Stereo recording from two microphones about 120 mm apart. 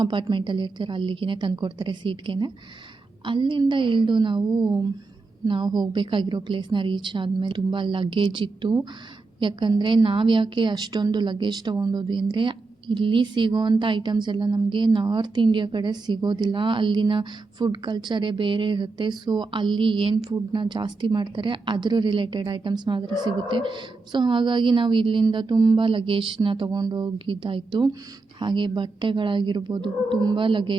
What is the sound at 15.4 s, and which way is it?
Speech, 40° right (ahead or behind).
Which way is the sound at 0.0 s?
40° right (ahead or behind).